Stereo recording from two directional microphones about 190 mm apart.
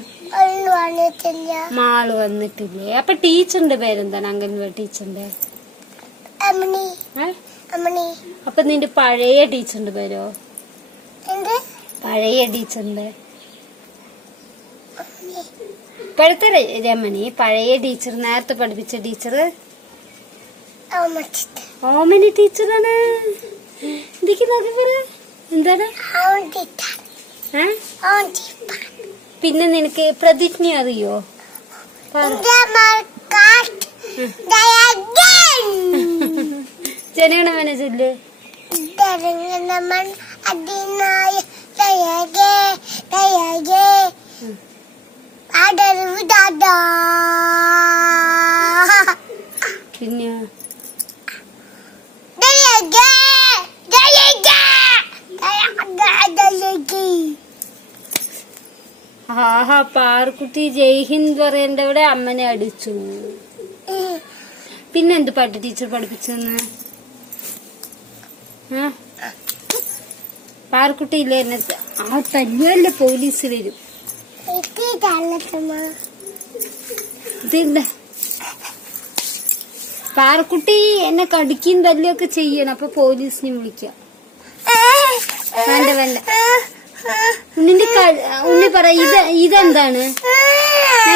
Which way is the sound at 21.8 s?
35° right (ahead or behind).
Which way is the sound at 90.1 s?
10° left (ahead or behind).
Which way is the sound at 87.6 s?
45° right (ahead or behind).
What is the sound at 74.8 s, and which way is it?
A child's voice, 25° right (ahead or behind).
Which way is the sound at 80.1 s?
40° right (ahead or behind).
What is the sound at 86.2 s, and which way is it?
Speech, 5° left (ahead or behind).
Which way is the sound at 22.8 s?
35° right (ahead or behind).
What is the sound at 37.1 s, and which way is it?
Speech, 35° right (ahead or behind).